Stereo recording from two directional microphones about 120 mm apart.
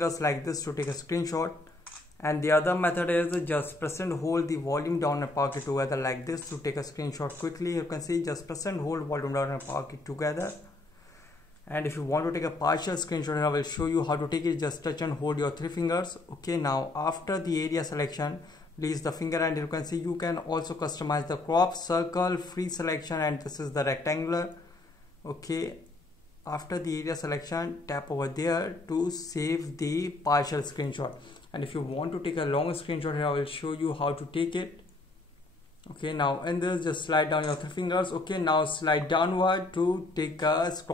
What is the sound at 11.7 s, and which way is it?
Speech, 20° left (ahead or behind).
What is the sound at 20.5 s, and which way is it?
Speech, 35° left (ahead or behind).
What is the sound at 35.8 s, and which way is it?
Speech, 40° left (ahead or behind).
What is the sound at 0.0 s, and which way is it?
A man's voice, 25° left (ahead or behind).